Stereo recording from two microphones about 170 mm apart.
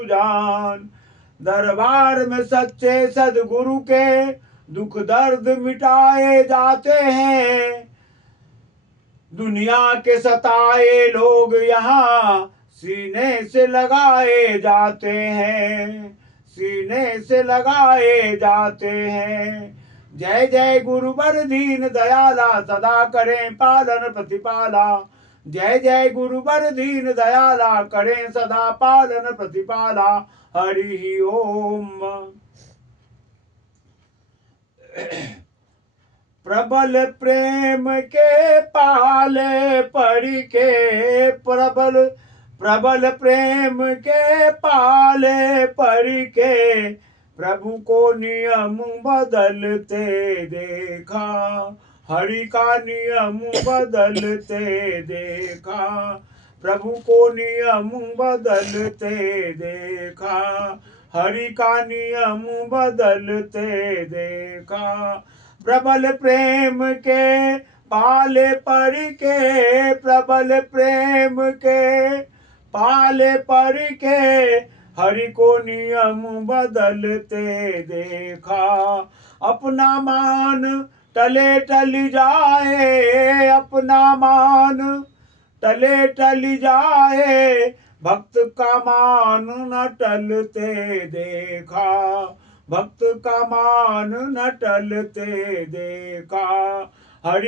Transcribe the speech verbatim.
जान। दरबार में सच्चे सदगुरु के दुख दर्द मिटाए जाते हैं। दुनिया के सताए लोग यहाँ सीने से लगाए जाते हैं, सीने से लगाए जाते हैं। जय जय गुरुवर दीन दयाला, सदा करें पालन प्रतिपाला। जय जय गुरुवर दीन दयाला, करें सदा पालन प्रतिपाला। हरि ओम। प्रबल प्रेम के पाले पड़ी के, प्रबल प्रबल प्रेम के पाले पड़ी के, प्रभु को नियम बदलते देखा। हरि का नियम बदलते देखा, प्रभु को नियम बदलते देखा। हरि का नियम बदलते देखा। प्रबल प्रेम के पाले पड़ के, प्रबल प्रेम के पाले पड़ के, हरि को नियम बदलते देखा। अपना मान टले टल जाए, अपना मान टले टल जाए, भक्त का मान न टलते देखा। भक्त का मान न टलते देखा। हरि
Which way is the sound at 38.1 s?
30° right (ahead or behind).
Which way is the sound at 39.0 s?
30° right (ahead or behind).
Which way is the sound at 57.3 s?
25° right (ahead or behind).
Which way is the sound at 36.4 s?
30° right (ahead or behind).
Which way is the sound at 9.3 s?
35° right (ahead or behind).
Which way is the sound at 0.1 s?
35° right (ahead or behind).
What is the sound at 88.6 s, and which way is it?
Speech, 35° right (ahead or behind).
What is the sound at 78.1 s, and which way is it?
Speech, 35° right (ahead or behind).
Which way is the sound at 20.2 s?
35° right (ahead or behind).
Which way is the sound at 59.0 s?
30° right (ahead or behind).